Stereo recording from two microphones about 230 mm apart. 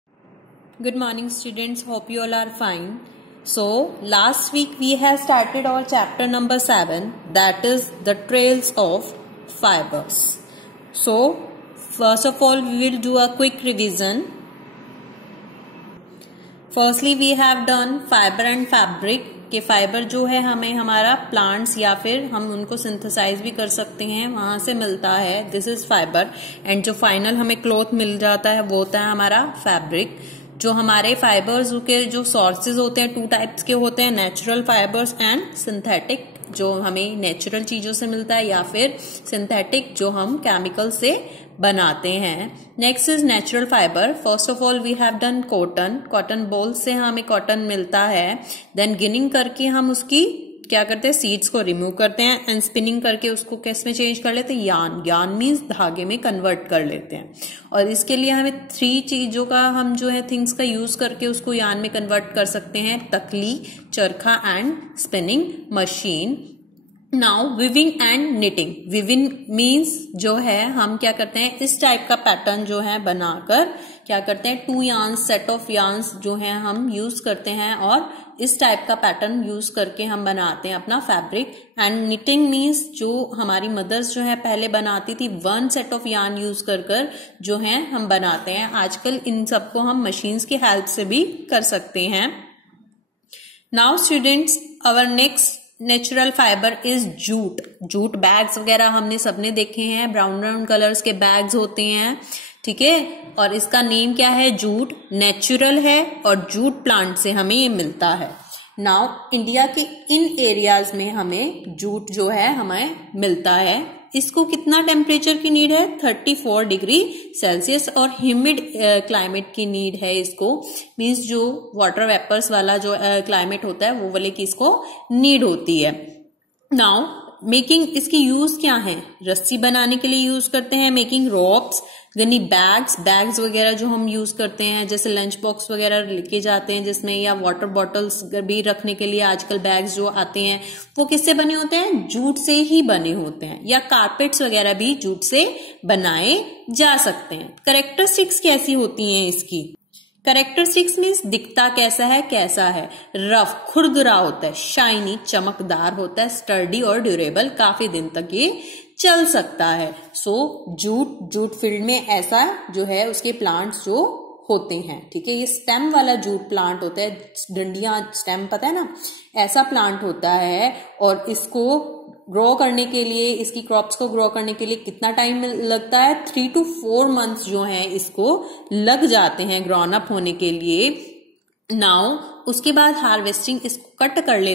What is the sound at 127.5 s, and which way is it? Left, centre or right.
Speech, left.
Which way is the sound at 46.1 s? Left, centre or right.
Left.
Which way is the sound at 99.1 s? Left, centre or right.
Left.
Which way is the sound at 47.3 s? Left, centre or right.
Left.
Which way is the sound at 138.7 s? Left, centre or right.
Left.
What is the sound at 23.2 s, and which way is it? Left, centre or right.
A woman's voice, left.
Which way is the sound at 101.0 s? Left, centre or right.
Left.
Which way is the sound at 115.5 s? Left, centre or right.
Left.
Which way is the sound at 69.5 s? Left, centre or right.
Left.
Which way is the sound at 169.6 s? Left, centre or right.
Left.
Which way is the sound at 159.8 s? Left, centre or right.
Left.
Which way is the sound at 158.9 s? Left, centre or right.
Left.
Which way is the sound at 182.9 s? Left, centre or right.
Left.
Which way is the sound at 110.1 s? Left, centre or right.
Centre.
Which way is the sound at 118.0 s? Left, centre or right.
Left.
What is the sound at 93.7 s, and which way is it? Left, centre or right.
A woman's voice, left.